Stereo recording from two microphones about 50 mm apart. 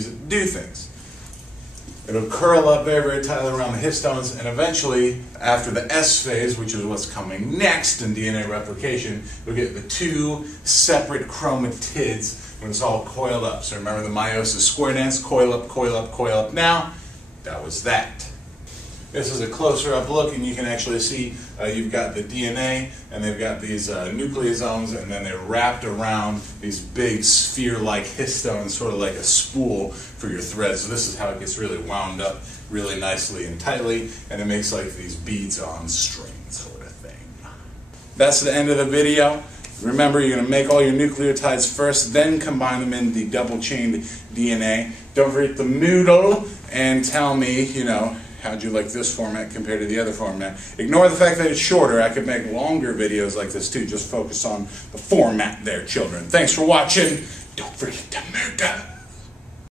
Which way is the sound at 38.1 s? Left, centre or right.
Centre.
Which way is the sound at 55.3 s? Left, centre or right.
Centre.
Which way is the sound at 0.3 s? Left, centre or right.
Centre.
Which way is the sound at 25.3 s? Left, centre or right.
Centre.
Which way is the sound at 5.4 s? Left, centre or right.
Centre.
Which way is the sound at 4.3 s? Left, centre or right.
Centre.